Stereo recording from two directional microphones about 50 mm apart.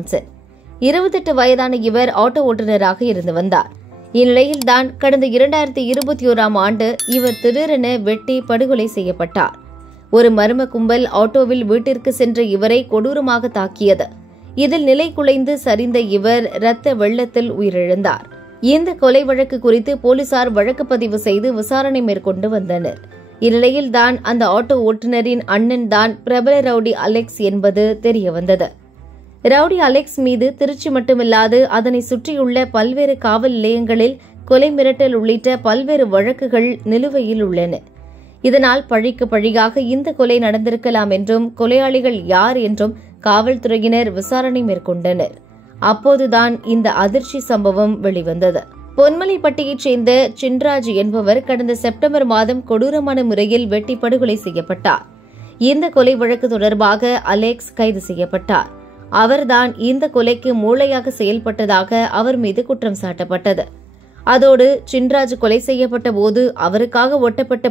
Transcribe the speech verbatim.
இருபத்தெட்டு வயதான இவர் ஆட்டோ ஓட்டுநராக இருந்து வந்தார். இந்நிலையில்தான் கடந்த இரண்டாயிரத்தி இருபத்தி ஓராம் ஆண்டு இவர் திடீரென வெட்டி படுகொலை செய்யப்பட்டார். ஒரு மர்ம கும்பல் ஆட்டோவில் வீட்டிற்கு சென்ற இவரை கொடூரமாக தாக்கியது. இதில் நிலை குலைந்து சரிந்த இவர் இரத்த வெள்ளத்தில் உயிரிழந்தார். இந்த கொலை வழக்கு குறித்து போலீசார் வழக்கு பதிவு செய்து விசாரணை மேற்கொண்டு வந்தனர். இந்நிலையில்தான் அந்த ஆட்டோ ஓட்டுநரின் அண்ணன் தான் பிரபல ரவுடி அலெக்ஸ் என்பது தெரியவந்தது. ரவுடி அலெக்ஸ் மீது திருச்சி மட்டுமில்லாது அதனை சுற்றியுள்ள பல்வேறு காவல் நிலையங்களில் கொலை மிரட்டல் உள்ளிட்ட பல்வேறு வழக்குகள் நிலுவையில் உள்ளன. இதனால் பழிக்கு பழியாக இந்த கொலை நடந்திருக்கலாம் என்றும் கொலையாளிகள் யார் என்றும் காவல்துறையினர் விசாரணை மேற்கொண்டனர். அப்போதுதான் இந்த அதிர்ச்சி சம்பவம் வெளிவந்தது. பொன்மலைப்பட்டியைச் சேர்ந்த சின்ராஜ் என்பவர் கடந்த செப்டம்பர் மாதம் கொடூரமான முறையில் வெட்டி படுகொலை செய்யப்பட்டார். இந்த கொலை வழக்கு தொடர்பாக அலெக்ஸ் கைது செய்யப்பட்டார். அவர்தான் இந்த கொலைக்கு மூளையாக செயல்பட்டதாக அவர் மீது குற்றம் சாட்டப்பட்டது. அதோடு சின்ராஜ் கொலை செய்யப்பட்ட போது அவருக்காக ஒட்டப்பட்ட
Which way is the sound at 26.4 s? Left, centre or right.
Centre.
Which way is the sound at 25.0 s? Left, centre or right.
Right.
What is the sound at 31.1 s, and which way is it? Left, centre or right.
A woman's voice, right.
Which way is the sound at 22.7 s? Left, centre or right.
Right.